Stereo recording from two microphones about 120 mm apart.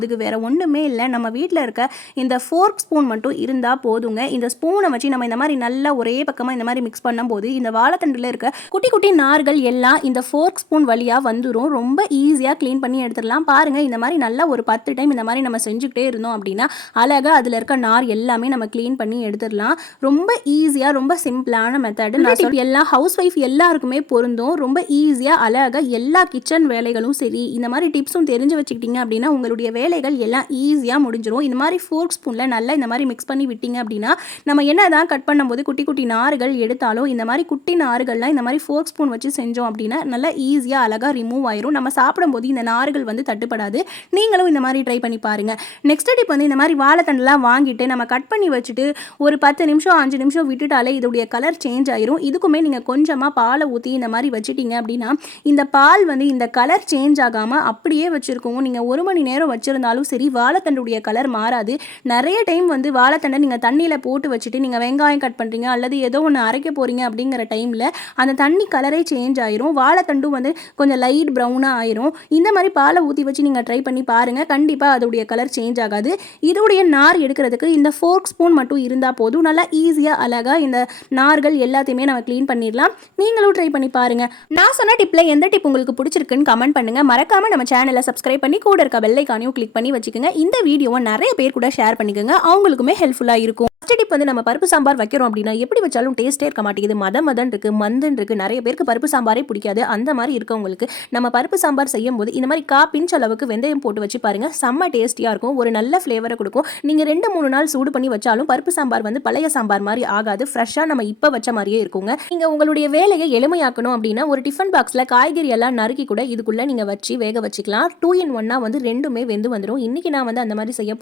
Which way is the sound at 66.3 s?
35° left (ahead or behind).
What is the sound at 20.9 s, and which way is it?
A woman's voice, 25° left (ahead or behind).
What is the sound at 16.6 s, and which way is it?
Speech, 40° left (ahead or behind).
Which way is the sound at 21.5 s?
40° left (ahead or behind).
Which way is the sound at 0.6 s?
25° left (ahead or behind).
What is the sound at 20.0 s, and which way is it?
A woman's voice, 20° left (ahead or behind).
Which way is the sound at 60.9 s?
25° left (ahead or behind).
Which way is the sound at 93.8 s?
40° left (ahead or behind).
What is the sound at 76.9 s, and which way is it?
A woman's voice, 35° left (ahead or behind).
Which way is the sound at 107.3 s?
15° left (ahead or behind).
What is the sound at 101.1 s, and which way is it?
Speech, 35° left (ahead or behind).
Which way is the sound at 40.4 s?
30° left (ahead or behind).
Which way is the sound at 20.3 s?
30° left (ahead or behind).